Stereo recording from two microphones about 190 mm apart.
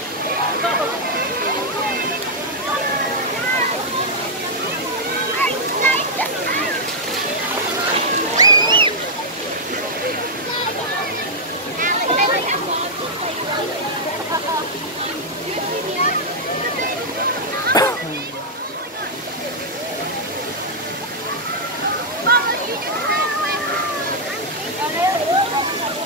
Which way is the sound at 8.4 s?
25° right (ahead or behind).